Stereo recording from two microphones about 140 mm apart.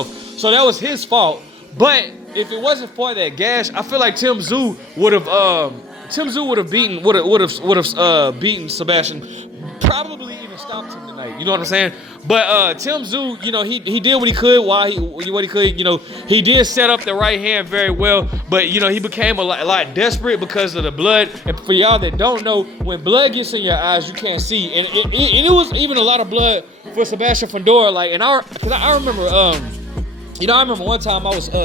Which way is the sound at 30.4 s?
45° right (ahead or behind).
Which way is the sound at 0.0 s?
40° right (ahead or behind).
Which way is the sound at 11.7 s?
5° right (ahead or behind).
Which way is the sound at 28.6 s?
55° right (ahead or behind).